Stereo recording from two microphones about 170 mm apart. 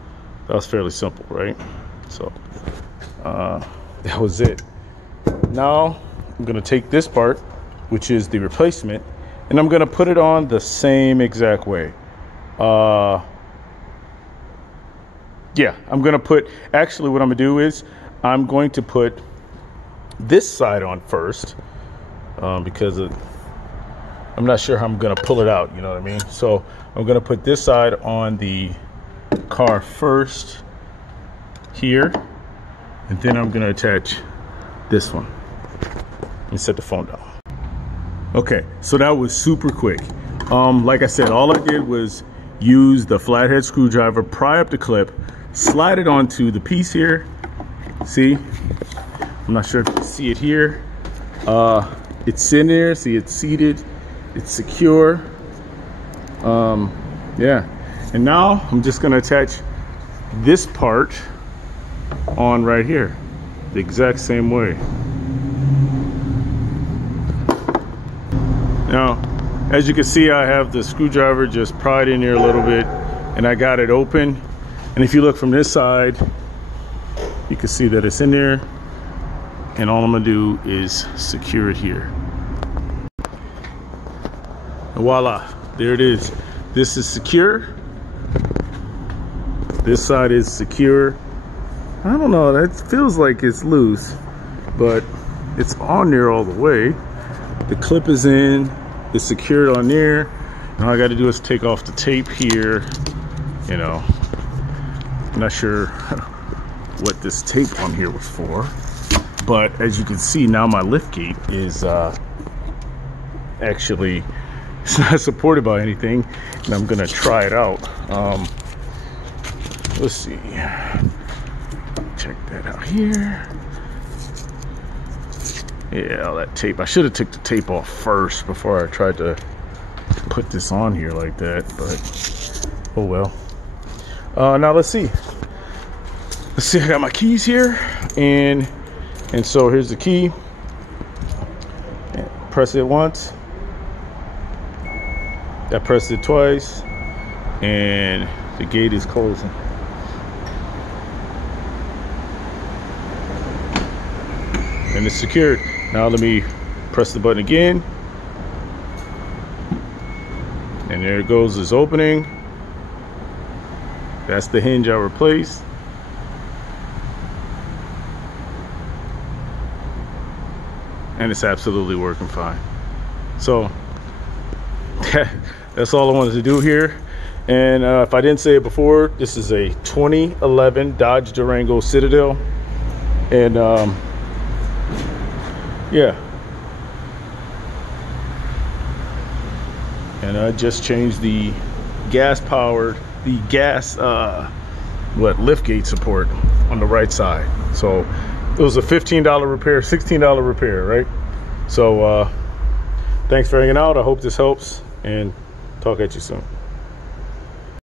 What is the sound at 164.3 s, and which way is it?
Speech, 15° left (ahead or behind).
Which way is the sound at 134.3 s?
5° right (ahead or behind).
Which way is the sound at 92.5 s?
20° left (ahead or behind).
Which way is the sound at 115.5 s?
5° right (ahead or behind).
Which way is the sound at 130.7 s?
10° left (ahead or behind).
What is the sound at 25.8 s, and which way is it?
Speech, 20° left (ahead or behind).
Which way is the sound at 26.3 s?
5° left (ahead or behind).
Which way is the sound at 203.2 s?
10° left (ahead or behind).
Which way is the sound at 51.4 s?
20° right (ahead or behind).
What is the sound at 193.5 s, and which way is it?
Speech, 5° left (ahead or behind).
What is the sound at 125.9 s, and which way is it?
Speech, 5° left (ahead or behind).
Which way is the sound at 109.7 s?
15° right (ahead or behind).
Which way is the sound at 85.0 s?
Centre (ahead or behind).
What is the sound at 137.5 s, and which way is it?
Speech, 15° left (ahead or behind).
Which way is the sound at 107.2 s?
20° right (ahead or behind).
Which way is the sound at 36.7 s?
Centre (ahead or behind).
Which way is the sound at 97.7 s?
30° right (ahead or behind).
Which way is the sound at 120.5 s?
15° right (ahead or behind).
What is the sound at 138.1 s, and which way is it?
Speech, centre (ahead or behind).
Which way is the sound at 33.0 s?
Centre (ahead or behind).